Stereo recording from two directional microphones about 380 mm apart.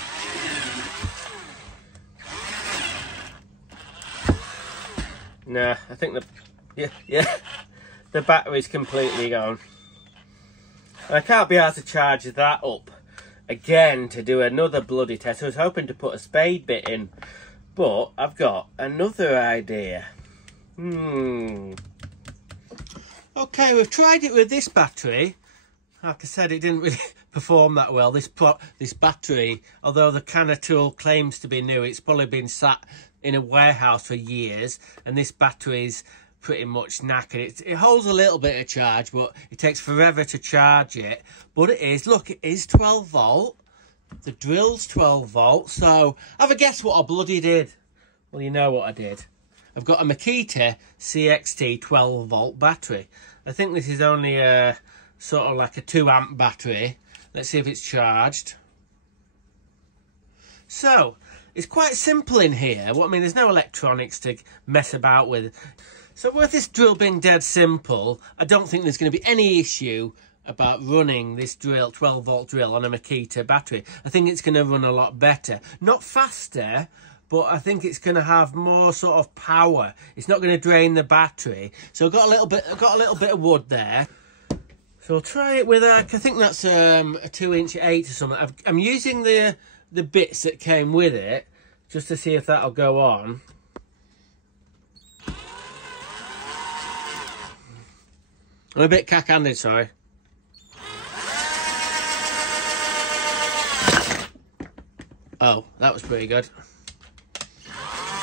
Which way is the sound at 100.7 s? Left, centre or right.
Centre.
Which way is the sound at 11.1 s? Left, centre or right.
Centre.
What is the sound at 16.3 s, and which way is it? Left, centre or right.
Speech, centre.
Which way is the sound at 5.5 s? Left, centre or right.
Centre.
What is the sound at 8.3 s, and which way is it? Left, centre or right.
Speech, centre.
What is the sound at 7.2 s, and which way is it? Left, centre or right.
Gasp, centre.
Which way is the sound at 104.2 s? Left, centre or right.
Centre.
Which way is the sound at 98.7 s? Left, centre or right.
Right.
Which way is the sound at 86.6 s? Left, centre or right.
Centre.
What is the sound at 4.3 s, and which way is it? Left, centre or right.
Vehicle, centre.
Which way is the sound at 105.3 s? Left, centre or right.
Right.